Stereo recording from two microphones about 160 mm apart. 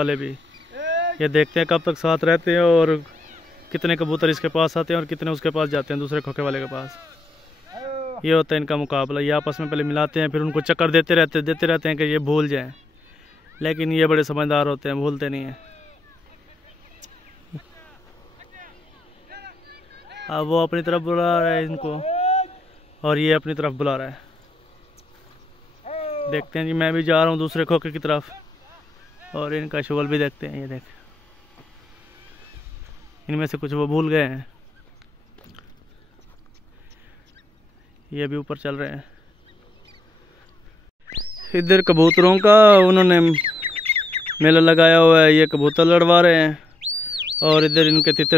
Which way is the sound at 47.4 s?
5° right (ahead or behind).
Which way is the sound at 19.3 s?
80° right.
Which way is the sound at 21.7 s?
40° left (ahead or behind).